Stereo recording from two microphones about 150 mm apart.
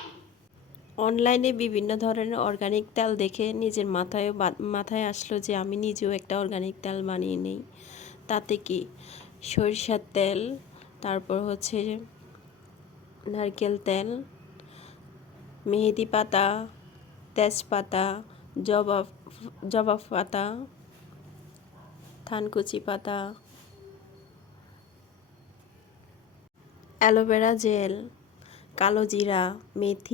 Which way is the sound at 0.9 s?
50° left (ahead or behind).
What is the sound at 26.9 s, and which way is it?
A woman's voice, 55° left (ahead or behind).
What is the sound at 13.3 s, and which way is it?
A woman's voice, 45° left (ahead or behind).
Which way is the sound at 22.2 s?
35° left (ahead or behind).